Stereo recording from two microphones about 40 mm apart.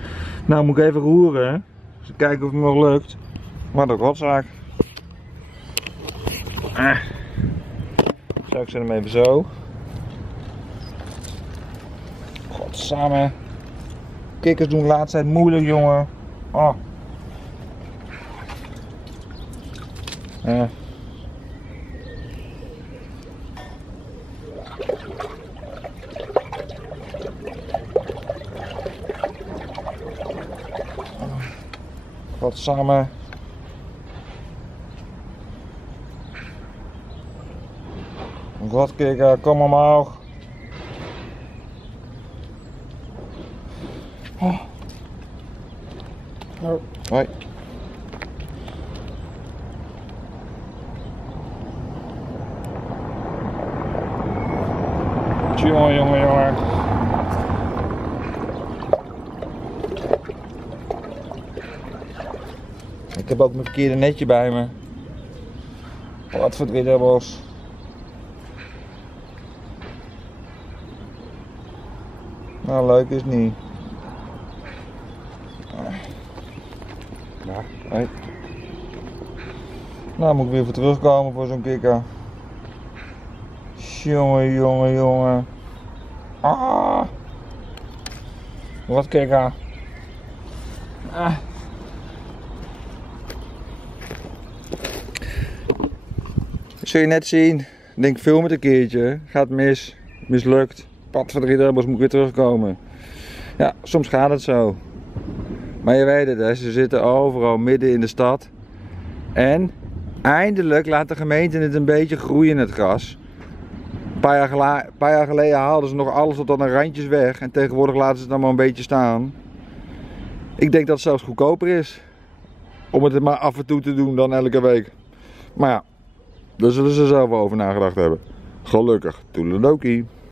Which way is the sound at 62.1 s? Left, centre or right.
Centre.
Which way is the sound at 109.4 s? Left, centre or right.
Centre.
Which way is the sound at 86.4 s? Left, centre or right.
Centre.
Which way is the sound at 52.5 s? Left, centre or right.
Left.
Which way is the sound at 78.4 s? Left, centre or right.
Right.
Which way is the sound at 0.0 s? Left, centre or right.
Left.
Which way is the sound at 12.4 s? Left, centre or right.
Centre.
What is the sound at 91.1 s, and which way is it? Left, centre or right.
Speech, centre.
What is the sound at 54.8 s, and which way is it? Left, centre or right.
Vehicle, left.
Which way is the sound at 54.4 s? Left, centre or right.
Centre.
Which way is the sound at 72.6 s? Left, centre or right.
Centre.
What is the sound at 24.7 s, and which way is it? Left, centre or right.
Trickle, centre.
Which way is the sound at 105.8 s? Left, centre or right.
Centre.